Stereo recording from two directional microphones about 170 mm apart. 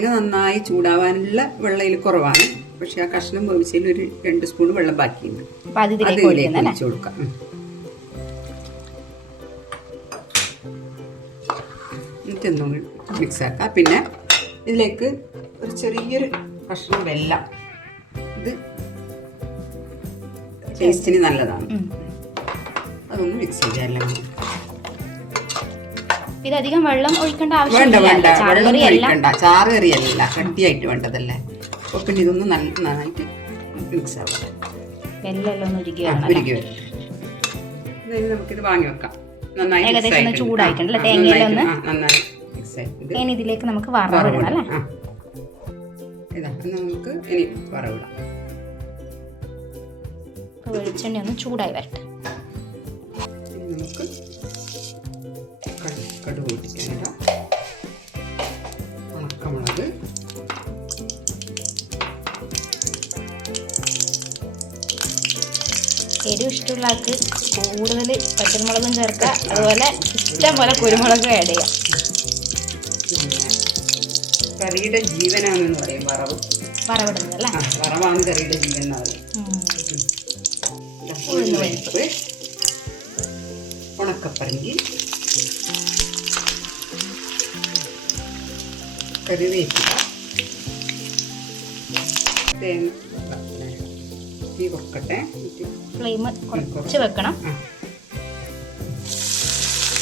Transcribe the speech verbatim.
നന്നായി ചൂടാവാനുള്ള വെള്ളയിൽ കുറവാണ്, പക്ഷെ ആ കഷ്ണം വേവിച്ചതിൽ ഒരു രണ്ട് സ്പൂൺ വെള്ളം ബാക്കിയുണ്ട്. അതിലേക്ക് ഒഴിച്ചു കൊടുക്കാം. എന്നിട്ടൊന്നും മിക്സ് ആക്കാം. പിന്നെ ഇതിലേക്ക് ഒരു ചെറിയൊരു കഷ്ണം വെല്ലം, ഇത് ടേസ്റ്റിന് നല്ലതാണ്. അതൊന്ന് മിക്സ് ചെയ്തെല്ലാം ഇതധികം വെള്ളം ഒഴിക്കേണ്ട ആവശ്യമില്ല. വേണ്ട വേണ്ട വെള്ളം ഒഴിക്കണ്ട, ചാറ് കറിയല്ല, കട്ടിയായിട്ട് വേണ്ടതല്ലേ. അപ്പൊ പിന്നെ ഇതൊന്ന് നല്ല നന്നായിട്ട് മിക്സ് ആവും. വെള്ളം ഉരുകി വരും. നമുക്കിത് വാങ്ങി വെക്കാം. നന്നായി ഏകദേശം ചൂടായിട്ടുണ്ടല്ലേ തേങ്ങയിലൊന്ന് നന്നായി മിക്സ് ആയിട്ട് ഇനി ഇതിലേക്ക് നമുക്ക് വറവിടണം അല്ലേ. ഇതാ നമുക്ക് ഇനി വറവിടാം. വെളിച്ചെണ്ണ ഒന്ന് ചൂടായി വരട്ടെ. നമുക്ക് കടുക് പൊട്ടിക്കാനിടാം. ഉണക്കമുളക്, എരിവ് ഇഷ്ടമുള്ള ആൾക്ക് കൂടുതൽ പച്ചമുളകും ചേർക്കാം, അതുപോലെ ഇഷ്ടം പോലെ കുരുമുളക് ആഡ് ചെയ്യാം. കറിയുടെ ജീവനാണെന്ന് പറയും വറവ്. വറവിടുന്നത് അല്ലേ? വറവാണ് കറിയുടെ ജീവൻ എന്ന് പറയും. ഉഴുന്നുപരിപ്പ്, ഉണക്കപ്പറങ്കി, കറിവേപ്പില, തേങ്ങ. തീ കുറക്കട്ടെ, ഫ്ലെയിം കുറച്ച് വെക്കണം.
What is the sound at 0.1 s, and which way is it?
Speech, 60° right (ahead or behind).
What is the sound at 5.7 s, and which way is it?
A woman's voice, centre (ahead or behind).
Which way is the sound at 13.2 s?
50° right (ahead or behind).